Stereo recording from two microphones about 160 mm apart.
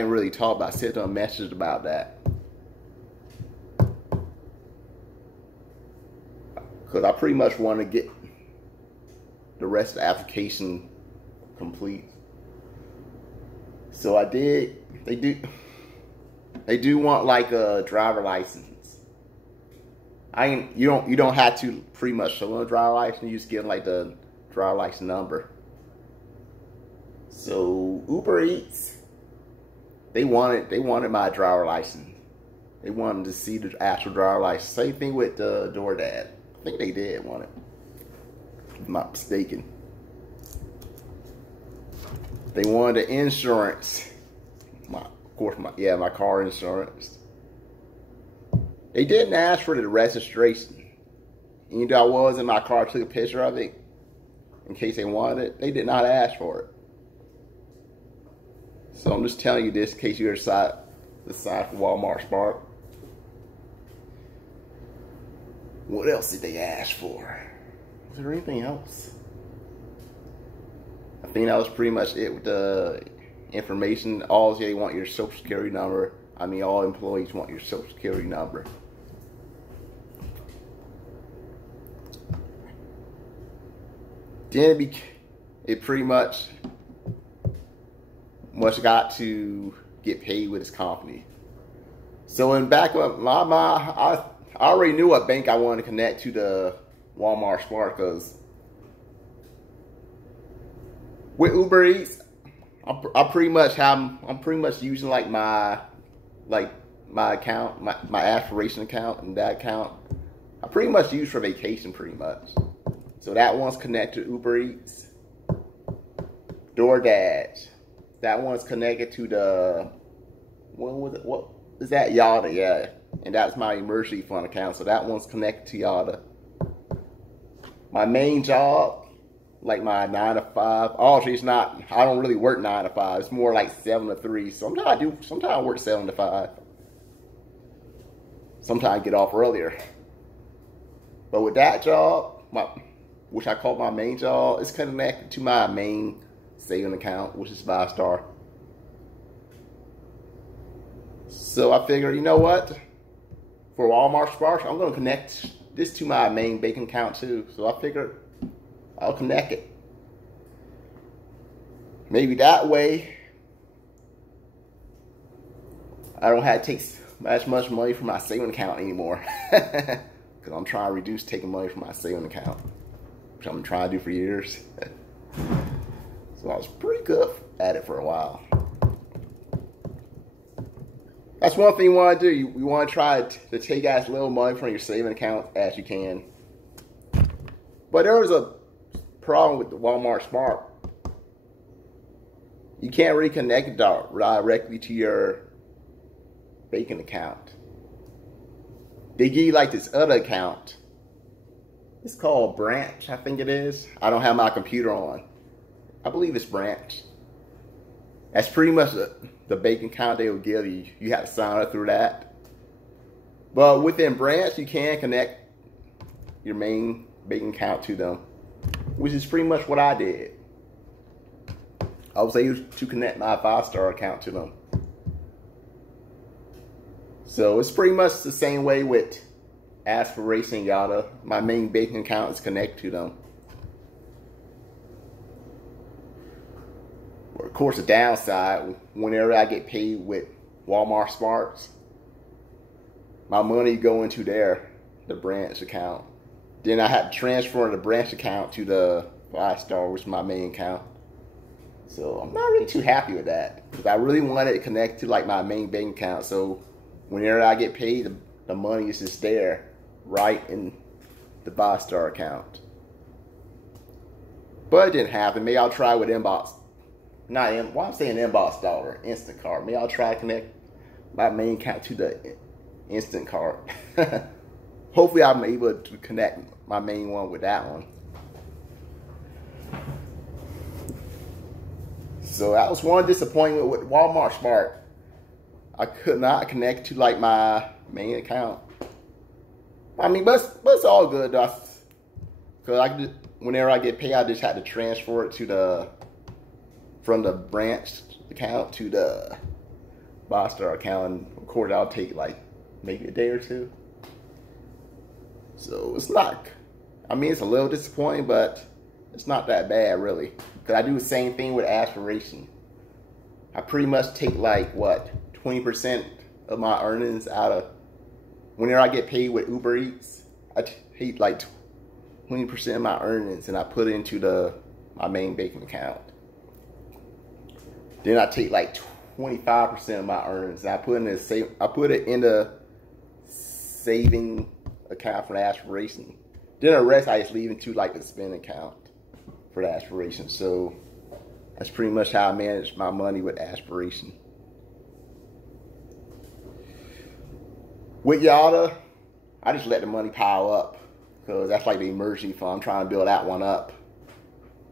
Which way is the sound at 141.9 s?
10° left (ahead or behind).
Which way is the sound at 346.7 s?
10° left (ahead or behind).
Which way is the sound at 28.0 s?
15° left (ahead or behind).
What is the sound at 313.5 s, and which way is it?
Speech, 10° left (ahead or behind).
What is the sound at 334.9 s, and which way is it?
Speech, 10° left (ahead or behind).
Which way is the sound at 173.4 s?
10° left (ahead or behind).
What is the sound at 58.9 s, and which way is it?
Speech, 10° left (ahead or behind).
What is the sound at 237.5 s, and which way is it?
Speech, 10° left (ahead or behind).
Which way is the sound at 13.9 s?
10° left (ahead or behind).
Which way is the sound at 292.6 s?
10° left (ahead or behind).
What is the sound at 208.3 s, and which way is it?
Speech, 15° left (ahead or behind).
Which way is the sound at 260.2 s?
10° left (ahead or behind).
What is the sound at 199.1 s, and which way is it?
Speech, 10° left (ahead or behind).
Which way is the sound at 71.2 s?
10° left (ahead or behind).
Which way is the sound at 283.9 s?
20° left (ahead or behind).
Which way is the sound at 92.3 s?
10° left (ahead or behind).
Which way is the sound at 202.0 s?
15° left (ahead or behind).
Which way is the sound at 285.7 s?
10° left (ahead or behind).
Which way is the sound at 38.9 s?
10° left (ahead or behind).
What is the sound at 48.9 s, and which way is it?
Speech, 10° left (ahead or behind).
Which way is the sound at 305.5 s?
10° left (ahead or behind).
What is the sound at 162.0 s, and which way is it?
Speech, 5° left (ahead or behind).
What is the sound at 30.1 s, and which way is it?
Speech, 10° left (ahead or behind).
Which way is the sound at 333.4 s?
10° left (ahead or behind).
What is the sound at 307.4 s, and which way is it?
Speech, 10° left (ahead or behind).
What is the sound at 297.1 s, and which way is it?
Speech, 10° left (ahead or behind).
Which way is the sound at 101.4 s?
10° left (ahead or behind).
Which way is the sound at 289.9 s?
10° left (ahead or behind).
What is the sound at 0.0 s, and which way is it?
Speech, 5° left (ahead or behind).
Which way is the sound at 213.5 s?
10° left (ahead or behind).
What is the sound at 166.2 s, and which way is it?
Speech, 10° left (ahead or behind).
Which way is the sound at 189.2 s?
10° left (ahead or behind).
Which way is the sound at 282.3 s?
10° left (ahead or behind).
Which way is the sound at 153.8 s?
10° left (ahead or behind).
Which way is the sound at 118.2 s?
10° left (ahead or behind).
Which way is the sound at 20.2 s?
10° left (ahead or behind).